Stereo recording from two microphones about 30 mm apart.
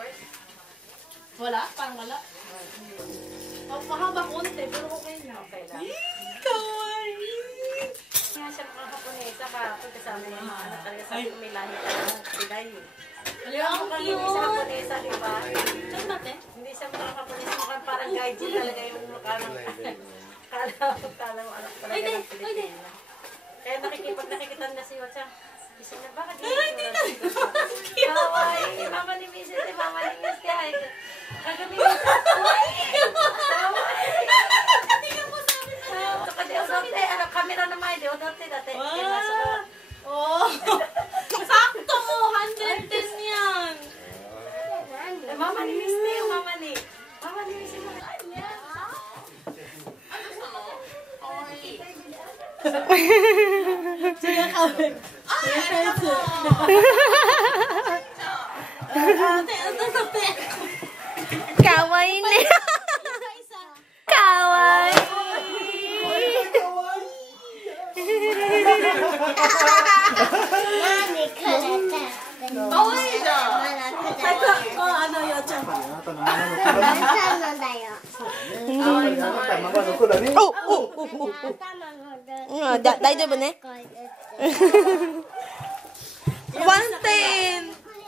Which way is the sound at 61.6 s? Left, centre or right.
Right.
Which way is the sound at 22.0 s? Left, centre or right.
Centre.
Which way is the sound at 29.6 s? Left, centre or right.
Centre.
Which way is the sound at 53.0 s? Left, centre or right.
Right.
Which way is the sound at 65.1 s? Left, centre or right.
Right.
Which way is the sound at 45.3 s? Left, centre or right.
Left.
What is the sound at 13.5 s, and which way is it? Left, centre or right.
A woman's voice, centre.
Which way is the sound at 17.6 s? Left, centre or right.
Left.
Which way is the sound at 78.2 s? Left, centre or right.
Left.